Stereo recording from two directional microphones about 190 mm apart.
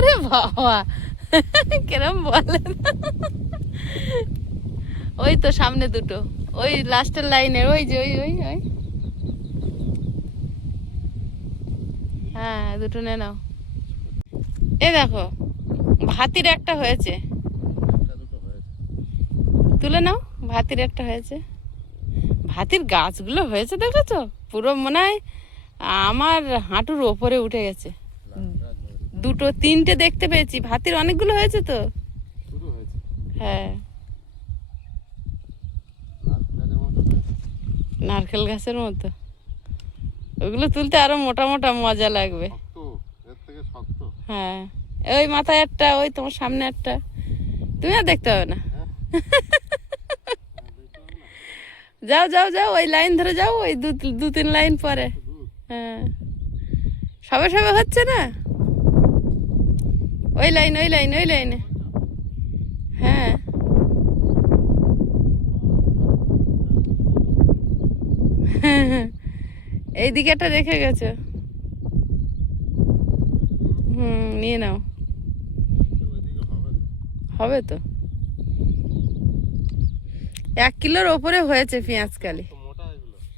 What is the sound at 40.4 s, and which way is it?
Speech, 10° right (ahead or behind).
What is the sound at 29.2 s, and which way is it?
Speech, 10° right (ahead or behind).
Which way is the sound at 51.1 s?
10° right (ahead or behind).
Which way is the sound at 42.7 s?
Centre (ahead or behind).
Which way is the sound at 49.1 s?
10° right (ahead or behind).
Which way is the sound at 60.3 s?
15° right (ahead or behind).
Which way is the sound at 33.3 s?
5° right (ahead or behind).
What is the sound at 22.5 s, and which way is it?
Speech, 10° right (ahead or behind).